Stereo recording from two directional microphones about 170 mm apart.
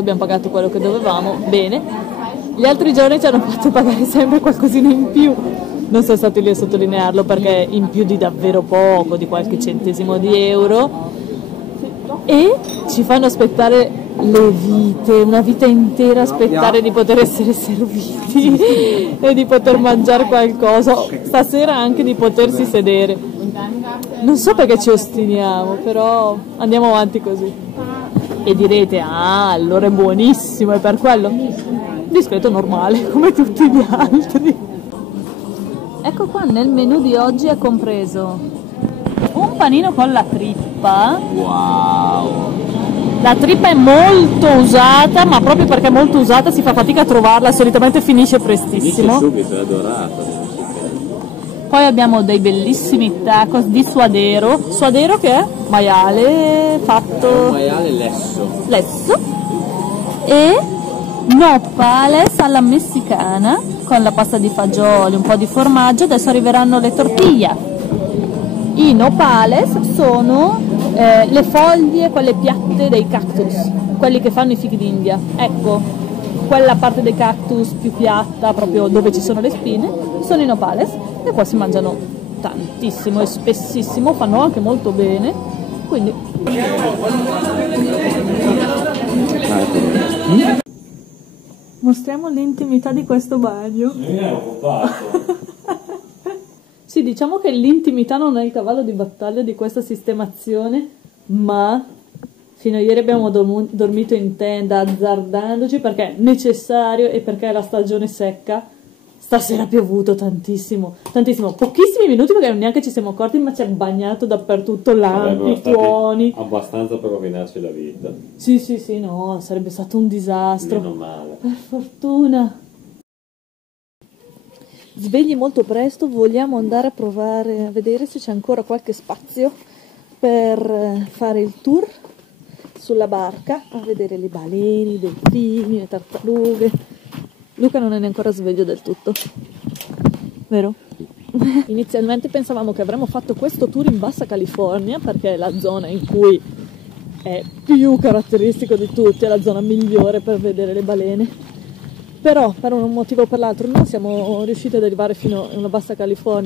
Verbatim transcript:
Abbiamo pagato quello che dovevamo, bene. Gli altri giorni ci hanno fatto pagare sempre qualcosina in più. Non sono stati lì a sottolinearlo perché in più di davvero poco, di qualche centesimo di euro. E ci fanno aspettare le vite, una vita intera aspettare di poter essere serviti e di poter mangiare qualcosa, stasera anche di potersi sedere. Non so perché ci ostiniamo, però andiamo avanti così. E direte, ah, allora è buonissimo, è per quello? Discreto normale, come tutti gli altri. Ecco qua, nel menù di oggi è compreso un panino con la trippa. Wow! La trippa è molto usata, ma proprio perché è molto usata si fa fatica a trovarla, solitamente finisce prestissimo. Finisce subito, è adorato. Poi abbiamo dei bellissimi tacos di suadero. Suadero che è maiale fatto... È un maiale lesso. Lesso. E nopales alla messicana con la pasta di fagioli, un po' di formaggio. Adesso arriveranno le tortilla. I nopales sono eh, le foglie, quelle piatte dei cactus, quelli che fanno i fichi d'India. Ecco, quella parte dei cactus più piatta, proprio dove ci sono le spine, sono i nopales. E qua si mangiano tantissimo e spessissimo, fanno anche molto bene, quindi... Mostriamo l'intimità di questo bagno. Mi ero occupato. Sì, diciamo che l'intimità non è il cavallo di battaglia di questa sistemazione, ma fino a ieri abbiamo dormito in tenda azzardandoci perché è necessario e perché è la stagione secca. Stasera ha piovuto tantissimo, tantissimo, pochissimi minuti perché neanche ci siamo accorti, ma ci è bagnato dappertutto, lampi, tuoni. Abbastanza per rovinarci la vita. Sì, sì, sì, no, sarebbe stato un disastro. Meno male. Per fortuna. Svegli molto presto, vogliamo andare a provare a vedere se c'è ancora qualche spazio per fare il tour sulla barca, a vedere le balene, i delfini, le tartarughe. Luca non è neanche ancora sveglio del tutto, vero? Inizialmente pensavamo che avremmo fatto questo tour in Bassa California perché è la zona in cui è più caratteristico di tutti, è la zona migliore per vedere le balene. Però per un motivo o per l'altro non siamo riusciti ad arrivare fino alla Bassa California.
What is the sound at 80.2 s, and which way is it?
Speech, 25° right (ahead or behind).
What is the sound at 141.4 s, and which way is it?
Speech, 30° right (ahead or behind).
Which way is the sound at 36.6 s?
10° right (ahead or behind).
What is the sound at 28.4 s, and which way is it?
Speech, 30° right (ahead or behind).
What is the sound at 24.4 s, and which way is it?
Speech, 25° right (ahead or behind).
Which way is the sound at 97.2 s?
25° right (ahead or behind).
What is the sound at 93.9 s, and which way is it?
Speech, 35° right (ahead or behind).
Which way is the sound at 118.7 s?
25° right (ahead or behind).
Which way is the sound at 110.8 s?
25° right (ahead or behind).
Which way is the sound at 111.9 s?
25° right (ahead or behind).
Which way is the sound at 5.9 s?
25° right (ahead or behind).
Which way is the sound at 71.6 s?
25° right (ahead or behind).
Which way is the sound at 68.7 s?
25° right (ahead or behind).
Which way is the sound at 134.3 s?
30° right (ahead or behind).